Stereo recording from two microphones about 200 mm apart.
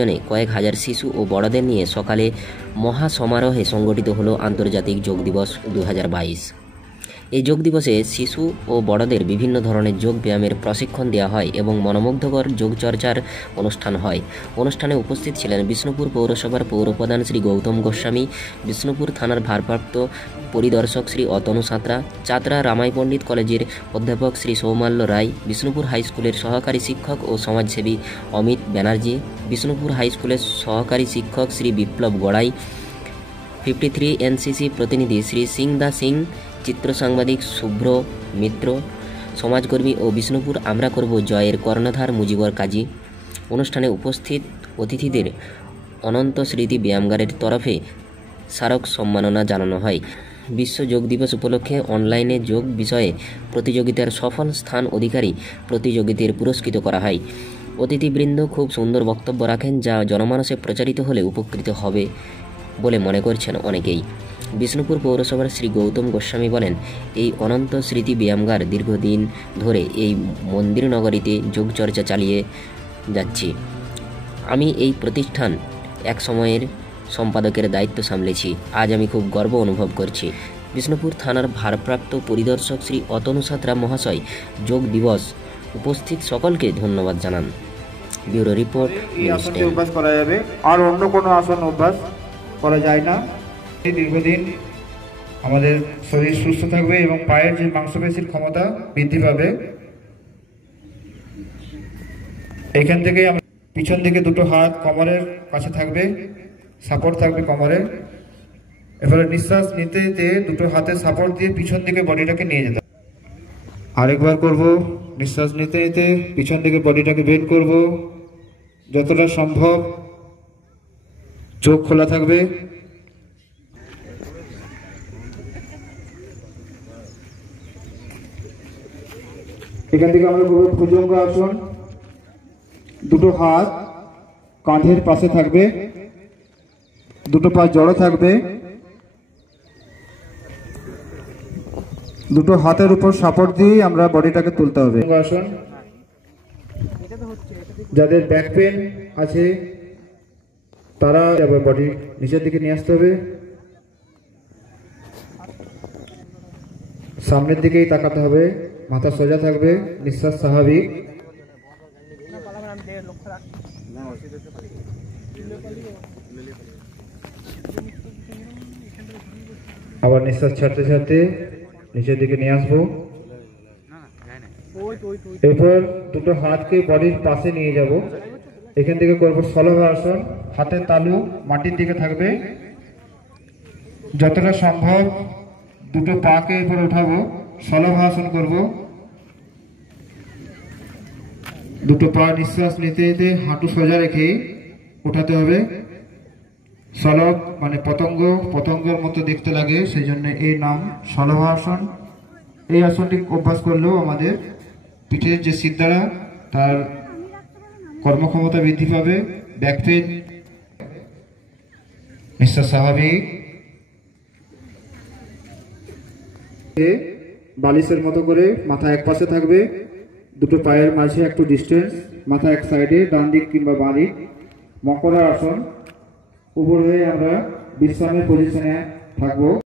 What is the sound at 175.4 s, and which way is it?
A man's voice, 45° right (ahead or behind).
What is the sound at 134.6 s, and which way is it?
Speech, 30° left (ahead or behind).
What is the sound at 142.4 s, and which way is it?
A man's voice, 15° left (ahead or behind).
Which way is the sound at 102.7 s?
45° right (ahead or behind).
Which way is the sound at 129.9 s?
20° right (ahead or behind).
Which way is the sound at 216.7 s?
50° right (ahead or behind).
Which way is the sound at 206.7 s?
45° right (ahead or behind).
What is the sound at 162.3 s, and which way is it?
Cricket, 20° left (ahead or behind).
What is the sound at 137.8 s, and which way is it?
A man's voice, 15° left (ahead or behind).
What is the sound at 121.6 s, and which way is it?
A man's voice, 30° left (ahead or behind).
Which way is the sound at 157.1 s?
50° right (ahead or behind).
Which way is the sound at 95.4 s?
40° right (ahead or behind).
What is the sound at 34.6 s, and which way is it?
Speech, centre (ahead or behind).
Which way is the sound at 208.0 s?
45° right (ahead or behind).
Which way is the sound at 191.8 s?
45° right (ahead or behind).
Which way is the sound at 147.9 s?
50° right (ahead or behind).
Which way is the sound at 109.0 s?
50° right (ahead or behind).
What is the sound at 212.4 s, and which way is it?
A man's voice, 35° right (ahead or behind).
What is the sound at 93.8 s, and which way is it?
A man's voice, 40° right (ahead or behind).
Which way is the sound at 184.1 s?
40° right (ahead or behind).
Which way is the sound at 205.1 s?
30° right (ahead or behind).